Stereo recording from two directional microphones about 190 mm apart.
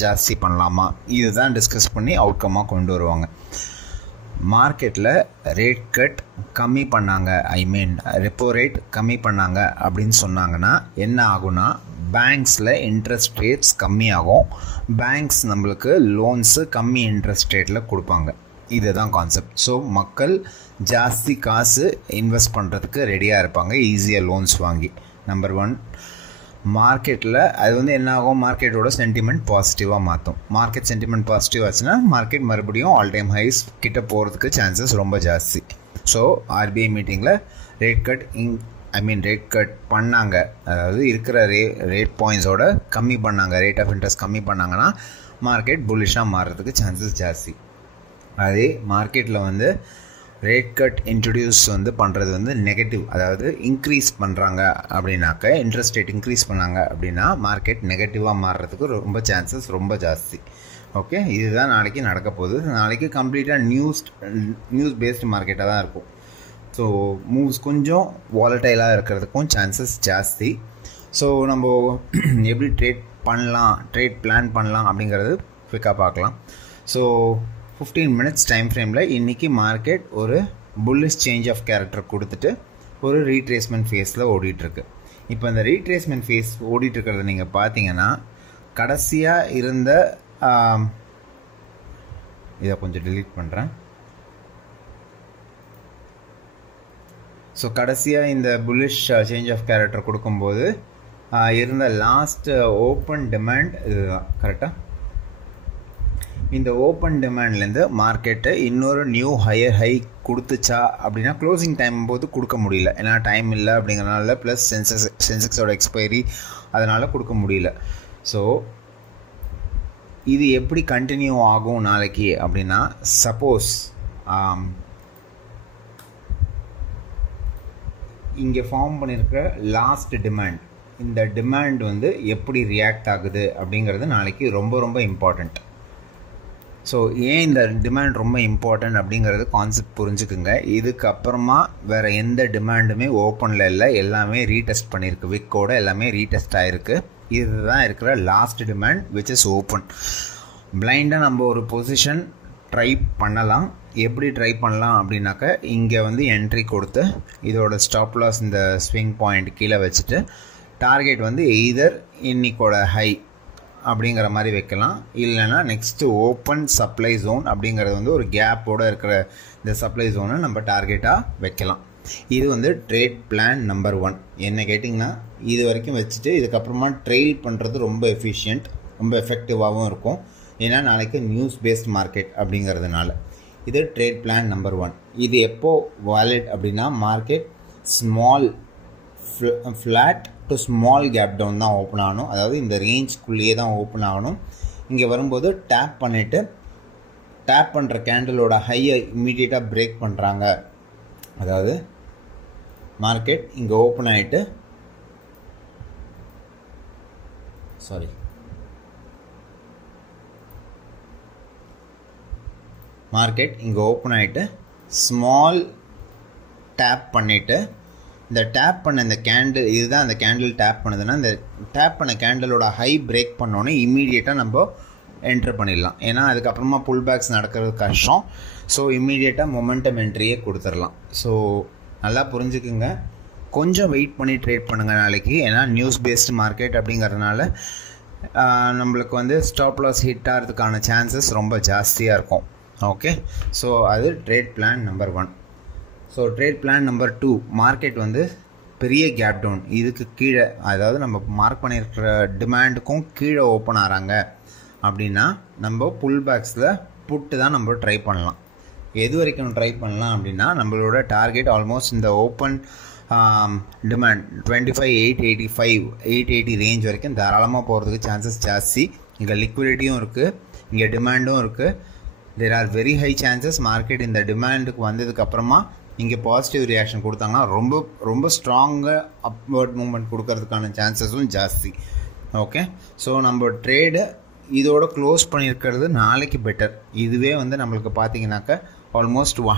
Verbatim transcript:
ஜாஸ்தி பண்ணலாமா, இதுதான் டிஸ்கஸ் பண்ணி அவுட்கமாக கொண்டு வருவாங்க. மார்க்கெட்டில் ரேட் கட் கம்மி பண்ணாங்க, ஐ மீன் ரெப்போ ரேட் கம்மி பண்ணாங்க அப்படின்னு சொன்னாங்கன்னா என்ன ஆகும்னா, பேங்க்ஸில் இன்ட்ரெஸ்ட் ரேட்ஸ் கம்மியாகும். பேங்க்ஸ் நம்மளுக்கு லோன்ஸு கம்மி இன்ட்ரெஸ்ட் ரேட்டில் கொடுப்பாங்க. இதுதான் கான்செப்ட். ஸோ மக்கள் ஜாஸ்தி காசு இன்வெஸ்ட் பண்ணுறதுக்கு ரெடியாக இருப்பாங்க, ஈஸியாக லோன்ஸ் வாங்கி. Number one. மார்க்கெட்டில் அது வந்து என்ன ஆகும், மார்க்கெட்டோட சென்டிமெண்ட் பாசிட்டிவாக மாற்றும். மார்க்கெட் சென்டிமெண்ட் பாசிட்டிவ் ஆச்சுன்னா மார்க்கெட் மறுபடியும் ஆல் டைம் ஹைஸ் கிட்ட போகிறதுக்கு சான்சஸ் ரொம்ப ஜாஸ்தி. ஸோ ஆர்பிஐ மீட்டிங்கில் rate cut in I mean rate cut பண்ணாங்க, அதாவது இருக்கிற ரே ரேட் பாயிண்ட்ஸோட கம்மி பண்ணாங்க, ரேட் ஆஃப் இன்ட்ரெஸ்ட் கம்மி பண்ணாங்கன்னா மார்க்கெட் புல்லிஷாக மாறுறதுக்கு சான்சஸ் ஜாஸ்தி. அதே மார்க்கெட்டில் வந்து ரேட் கட் இன்ட்ரடியூஸ் வந்து பண்ணுறது வந்து நெகட்டிவ், அதாவது இன்க்ரீஸ் பண்ணுறாங்க அப்படின்னாக்க, இன்ட்ரெஸ்ட் ரேட் இன்க்ரீஸ் பண்ணாங்க அப்படின்னா மார்க்கெட் நெகட்டிவாக மாறுறதுக்கு ரொம்ப சான்சஸ் ரொம்ப ஜாஸ்தி. ஓகே, இதுதான் நாளைக்கு நடக்க போகுது. நாளைக்கு கம்ப்ளீட்டாக நியூஸ் நியூஸ் பேஸ்டு மார்க்கெட்டாக தான் இருக்கும். ஸோ மூவ்ஸ் கொஞ்சம் வாலடைலாக இருக்கிறதுக்கும் சான்சஸ் ஜாஸ்தி. ஸோ நம்ம எப்படி ட்ரேட் பண்ணலாம், ட்ரேட் பிளான் பண்ணலாம் அப்படிங்கிறது குவிக்காக பார்க்கலாம். ஸோ ஃபிஃப்டீன் மினிட்ஸ் டைம் ஃப்ரேமில் இன்றைக்கி மார்க்கெட் ஒரு புல்லிஷ் சேஞ்ச் ஆஃப் கேரக்டர் கொடுத்துட்டு ஒரு ரீட்ரேஸ்மெண்ட் ஃபேஸில் ஓடிட்டுருக்கு. இப்போ இந்த ரீட்ரேஸ்மெண்ட் ஃபேஸ் ஓடிட்டுருக்கிறத நீங்கள் பார்த்தீங்கன்னா, கடைசியாக இருந்த இதை கொஞ்சம் டிலீட் பண்ணுறேன். ஸோ கடைசியாக இந்த புல்லிஷ் சேஞ்ச் ஆஃப் கேரக்டர் கொடுக்கும்போது இருந்த லாஸ்ட் ஓப்பன் டிமாண்ட் இதுதான் கரெக்டாக. இந்த ஓப்பன் டிமாண்ட்லேருந்து மார்க்கெட்டை இன்னொரு நியூ ஹையர் ஹை கொடுத்துச்சா அப்படின்னா க்ளோசிங் டைம் போது கொடுக்க முடியல, ஏன்னா டைம் இல்லை அப்படிங்கிறனால, ப்ளஸ் சென்செக்ஸ் சென்செக்ஸோட எக்ஸ்பைரி அதனால் கொடுக்க முடியல. ஸோ இது எப்படி கண்டினியூ ஆகும் நாளைக்கு அப்படின்னா, சப்போஸ் இங்கே ஃபார்ம் பண்ணியிருக்கிற லாஸ்ட் டிமாண்ட், இந்த டிமாண்ட் வந்து எப்படி ரியாக்ட் ஆகுது அப்படிங்கிறது நாளைக்கு ரொம்ப ரொம்ப இம்பார்ட்டண்ட். ஸோ ஏன் இந்த டிமாண்ட் ரொம்ப இம்பார்ட்டன்ட் அப்படிங்கிறது கான்செப்ட் புரிஞ்சுக்குங்க. இதுக்கப்புறமா வேறு எந்த டிமாண்டுமே ஓப்பனில் இல்லை, எல்லாமே ரீடெஸ்ட் பண்ணியிருக்கு, விக்கோட எல்லாமே ரீடெஸ்ட் ஆகிருக்கு. இதுதான் இருக்கிற last demand which is open. பிளைண்டாக நம்ம ஒரு பொசிஷன் ட்ரை பண்ணலாம். எப்படி ட்ரை பண்ணலாம் அப்படின்னாக்க, இங்கே வந்து என்ட்ரி கொடுத்து இதோட ஸ்டாப் லாஸ் இந்த ஸ்விங் பாயிண்ட் கீழே வச்சுட்டு டார்கெட் வந்து எய்தர் இன்னிக்கோட ஹை அப்படிங்கிற மாதிரி வைக்கலாம், இல்லைன்னா நெக்ஸ்ட்டு ஓப்பன் சப்ளை ஜோன் அப்படிங்கிறது வந்து ஒரு கேப்போடு இருக்கிற இந்த சப்ளை ஜோனை நம்ம டார்கெட்டாக வைக்கலாம். இது வந்து ட்ரேட் பிளான் நம்பர் ஒன். என்ன கேட்டிங்கன்னா, இது வரைக்கும் வச்சுட்டு இதுக்கப்புறமா ட்ரெயில் பண்ணுறது ரொம்ப எஃபிஷியன்ட், ரொம்ப எஃபெக்டிவாகவும் இருக்கும். ஏன்னா நாளைக்கு நியூஸ் பேஸ்ட் மார்க்கெட் அப்படிங்கிறதுனால இது ட்ரேட் பிளான் நம்பர் ஒன். இது எப்போது வாலிட் அப்படின்னா, market small flat to small cap down தான் ஓப்பன் ஆகணும், அதாவது இந்த ரேஞ்ச்குள்ளேயே தான் ஓப்பன் ஆகணும். இங்கே வரும்போது டேப் பண்ணிவிட்டு டேப் பண்ணுற கேண்டிலோட ஹையை இம்மீடியட்டாக பிரேக் பண்ணுறாங்க, அதாவது மார்க்கெட் இங்கே ஓப்பன் ஆகிட்டு சாரி மார்க்கெட் இங்கே ஓப்பன் ஆகிட்டு ஸ்மால் டேப் பண்ணிவிட்டு இந்த டேப் பண்ண இந்த கேண்டில், இதுதான் அந்த கேண்டில் டேப் பண்ணுதுன்னா, இந்த டேப் பண்ண கேண்டிலோட ஹை பிரேக் பண்ணோன்னே இம்மீடியட்டாக நம்ம என்ட்ரு பண்ணிடலாம். ஏன்னா அதுக்கப்புறமா புல் பேக்ஸ் நடக்கிறது கஷ்டம். ஸோ இம்மீடியட்டாக மொமெண்டம் என்ட்ரியே கொடுத்துடலாம். ஸோ நல்லா புரிஞ்சுக்குங்க, கொஞ்சம் வெயிட் பண்ணி ட்ரேட் பண்ணுங்கள் நாளைக்கு. ஏன்னா நியூஸ் பேஸ்டு மார்க்கெட் அப்படிங்கிறதுனால நம்மளுக்கு வந்து ஸ்டாப் லாஸ் ஹிட் ஆகிறதுக்கான சான்சஸ் ரொம்ப ஜாஸ்தியாக இருக்கும். ஓகே, ஸோ அது trade plan number one. So trade plan number two, market வந்து பெரிய கேப் டவுன் இதுக்கு கீழே, அதாவது நம்ம மார்க் பண்ணியிருக்கிற டிமாண்டுக்கும் கீழே ஓப்பன் ஆகிறாங்க அப்படின்னா நம்ம புல் பேக்ஸில் புட்டு தான் நம்ம ட்ரை பண்ணலாம். எது வரைக்கும் ட்ரை பண்ணலாம் அப்படின்னா, நம்மளோட டார்கெட் ஆல்மோஸ்ட் இந்த open demand twenty five eight eighty five eight eighty range வரைக்கும் தாராளமாக போகிறதுக்கு சான்சஸ் ஜாஸ்தி. இங்கே லிக்விடிட்டியும் இருக்குது, இங்கே டிமாண்டும் இருக்குது. There are very high chances market இந்த டிமாண்டுக்கு வந்ததுக்கப்புறமா இங்கே பாசிட்டிவ் ரியாக்ஷன் கொடுத்தாங்கன்னா ரொம்ப ரொம்ப ஸ்ட்ராங்காக அப்வர்ட் மூவ்மெண்ட் கொடுக்கறதுக்கான சான்சஸும் ஜாஸ்தி. ஓகே, ஸோ நம்ம ட்ரேடு இதோட க்ளோஸ் பண்ணியிருக்கிறது நாளைக்கு பெட்டர். இதுவே வந்து நம்மளுக்கு பார்த்தீங்கன்னாக்கா ஆல்மோஸ்ட்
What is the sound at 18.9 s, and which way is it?
Speech, 55° right (ahead or behind).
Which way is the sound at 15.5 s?
50° right (ahead or behind).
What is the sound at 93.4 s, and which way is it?
Speech, 50° right (ahead or behind).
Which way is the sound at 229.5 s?
25° right (ahead or behind).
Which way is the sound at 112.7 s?
65° right (ahead or behind).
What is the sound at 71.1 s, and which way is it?
Speech, 40° right (ahead or behind).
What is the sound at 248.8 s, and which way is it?
Speech, 60° right (ahead or behind).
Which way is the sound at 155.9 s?
55° right (ahead or behind).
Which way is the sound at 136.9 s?
55° right (ahead or behind).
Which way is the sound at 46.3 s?
55° right (ahead or behind).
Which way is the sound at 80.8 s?
55° right (ahead or behind).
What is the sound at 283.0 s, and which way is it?
Speech, 45° right (ahead or behind).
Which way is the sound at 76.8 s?
45° right (ahead or behind).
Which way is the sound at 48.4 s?
45° right (ahead or behind).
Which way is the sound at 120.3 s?
45° right (ahead or behind).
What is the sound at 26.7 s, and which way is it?
Speech, 60° right (ahead or behind).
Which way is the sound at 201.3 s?
30° right (ahead or behind).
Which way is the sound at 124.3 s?
50° right (ahead or behind).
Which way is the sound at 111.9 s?
40° right (ahead or behind).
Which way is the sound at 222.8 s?
40° right (ahead or behind).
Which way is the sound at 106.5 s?
50° right (ahead or behind).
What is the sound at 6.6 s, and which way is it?
Speech, 65° right (ahead or behind).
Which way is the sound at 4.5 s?
65° right (ahead or behind).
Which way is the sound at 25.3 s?
65° right (ahead or behind).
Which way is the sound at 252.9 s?
45° right (ahead or behind).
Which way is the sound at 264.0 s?
70° right (ahead or behind).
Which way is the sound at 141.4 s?
55° right (ahead or behind).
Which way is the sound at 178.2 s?
40° right (ahead or behind).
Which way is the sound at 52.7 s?
60° right (ahead or behind).